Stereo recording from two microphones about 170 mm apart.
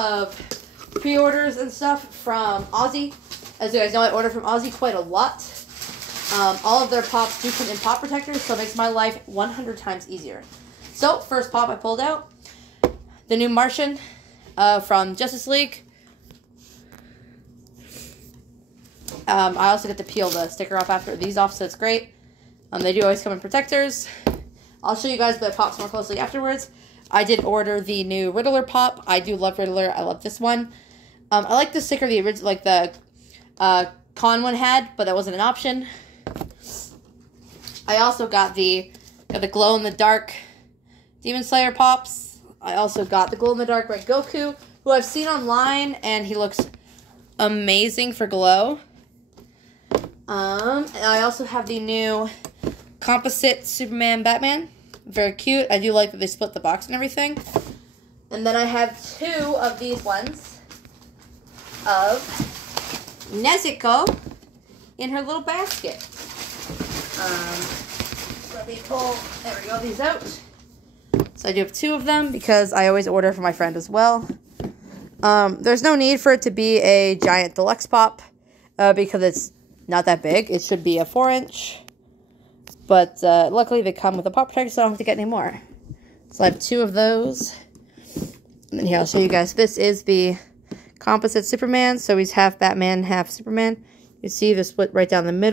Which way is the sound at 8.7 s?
30° left (ahead or behind).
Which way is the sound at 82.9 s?
30° left (ahead or behind).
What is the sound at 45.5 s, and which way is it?
Speech, 40° left (ahead or behind).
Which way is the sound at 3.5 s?
25° left (ahead or behind).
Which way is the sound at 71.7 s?
50° left (ahead or behind).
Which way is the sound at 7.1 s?
20° left (ahead or behind).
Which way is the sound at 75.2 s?
10° right (ahead or behind).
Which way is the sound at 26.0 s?
35° left (ahead or behind).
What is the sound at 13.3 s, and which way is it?
A woman's voice, 35° left (ahead or behind).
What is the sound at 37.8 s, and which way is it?
Speech, 30° left (ahead or behind).